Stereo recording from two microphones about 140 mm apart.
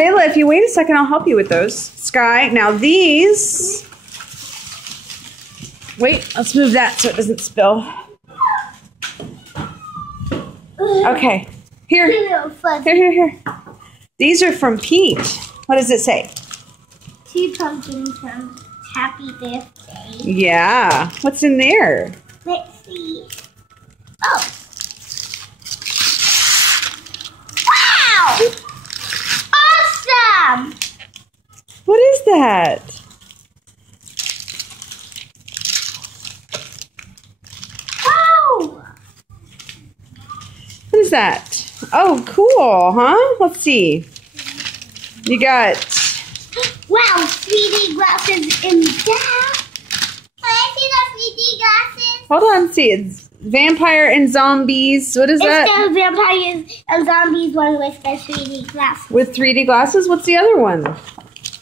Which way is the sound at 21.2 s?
10° left (ahead or behind).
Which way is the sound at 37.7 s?
10° right (ahead or behind).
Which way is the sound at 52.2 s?
10° left (ahead or behind).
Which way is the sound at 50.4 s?
25° right (ahead or behind).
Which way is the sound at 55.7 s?
40° left (ahead or behind).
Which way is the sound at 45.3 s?
5° left (ahead or behind).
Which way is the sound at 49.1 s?
55° left (ahead or behind).